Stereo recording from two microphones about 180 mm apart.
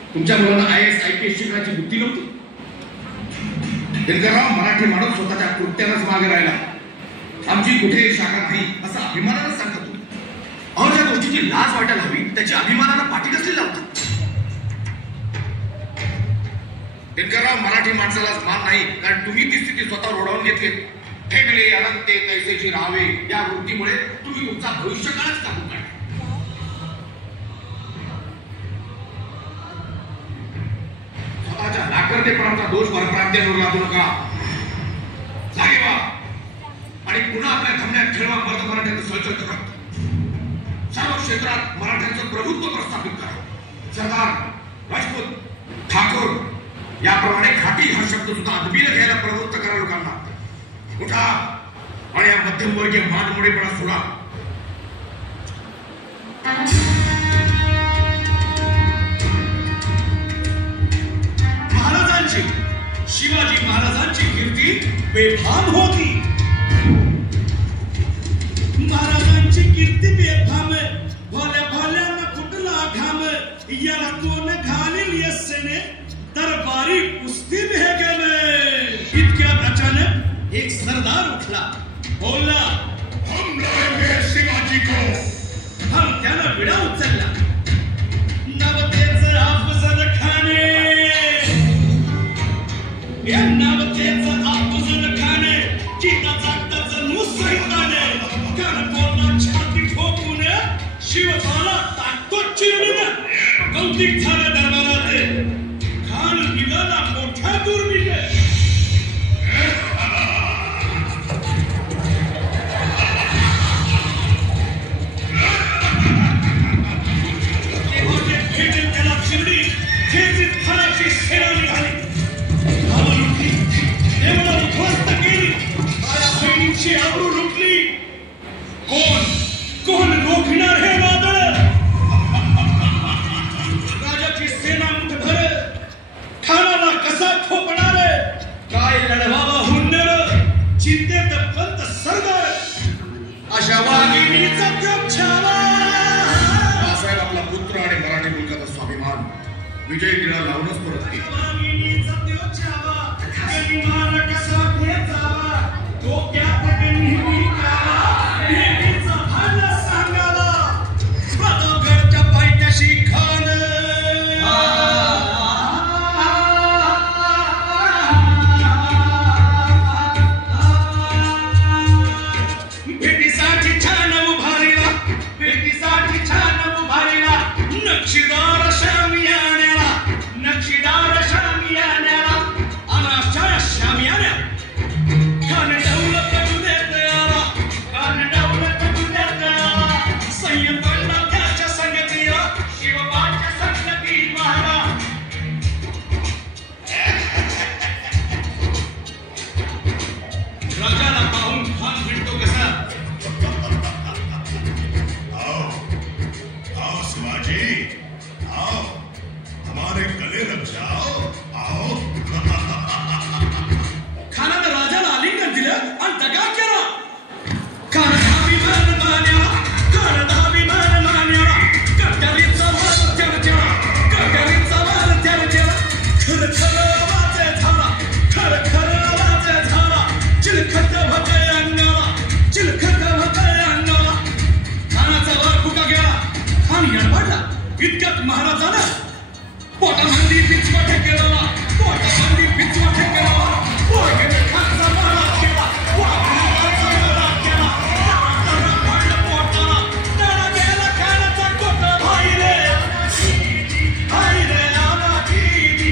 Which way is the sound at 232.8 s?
60° right (ahead or behind).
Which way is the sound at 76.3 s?
55° right (ahead or behind).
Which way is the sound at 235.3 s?
55° right (ahead or behind).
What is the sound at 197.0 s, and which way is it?
Music, 20° right (ahead or behind).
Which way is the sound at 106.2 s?
35° right (ahead or behind).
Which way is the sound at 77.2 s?
55° right (ahead or behind).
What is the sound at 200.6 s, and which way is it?
Music, 30° right (ahead or behind).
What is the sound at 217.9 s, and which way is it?
Music, 60° right (ahead or behind).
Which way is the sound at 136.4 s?
30° right (ahead or behind).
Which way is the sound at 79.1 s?
55° right (ahead or behind).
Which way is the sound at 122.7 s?
30° right (ahead or behind).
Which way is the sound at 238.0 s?
60° right (ahead or behind).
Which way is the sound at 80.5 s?
45° right (ahead or behind).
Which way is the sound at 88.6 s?
50° right (ahead or behind).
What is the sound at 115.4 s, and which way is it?
Neigh, 30° right (ahead or behind).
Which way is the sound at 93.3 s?
30° right (ahead or behind).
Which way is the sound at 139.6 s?
40° right (ahead or behind).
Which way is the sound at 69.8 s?
50° right (ahead or behind).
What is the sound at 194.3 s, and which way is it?
Music, 35° right (ahead or behind).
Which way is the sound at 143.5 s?
55° right (ahead or behind).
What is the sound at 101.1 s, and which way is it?
Music, 25° right (ahead or behind).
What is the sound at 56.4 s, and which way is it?
Music, 50° right (ahead or behind).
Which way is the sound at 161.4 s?
55° right (ahead or behind).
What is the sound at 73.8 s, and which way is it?
Music, 55° right (ahead or behind).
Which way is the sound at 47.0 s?
45° right (ahead or behind).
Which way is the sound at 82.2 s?
50° right (ahead or behind).